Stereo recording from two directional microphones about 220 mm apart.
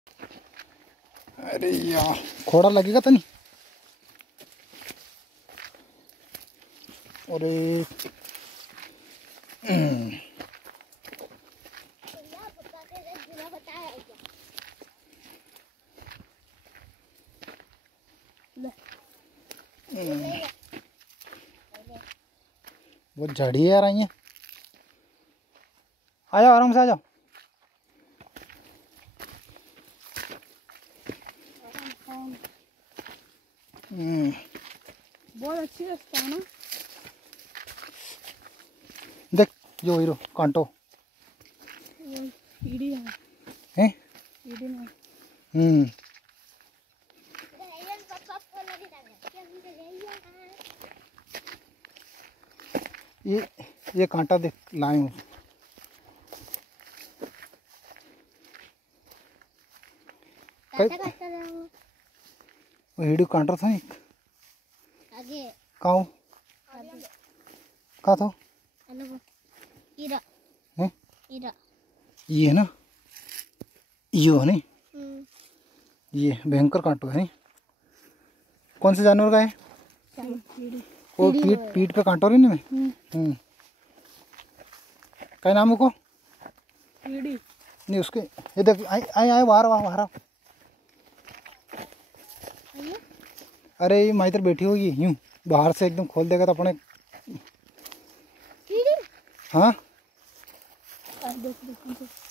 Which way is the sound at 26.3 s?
30° left (ahead or behind).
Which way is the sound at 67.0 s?
35° right (ahead or behind).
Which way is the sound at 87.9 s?
25° left (ahead or behind).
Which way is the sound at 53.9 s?
35° left (ahead or behind).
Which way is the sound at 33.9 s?
45° left (ahead or behind).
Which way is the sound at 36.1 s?
45° right (ahead or behind).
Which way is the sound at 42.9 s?
40° right (ahead or behind).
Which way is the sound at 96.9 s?
45° right (ahead or behind).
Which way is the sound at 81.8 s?
30° left (ahead or behind).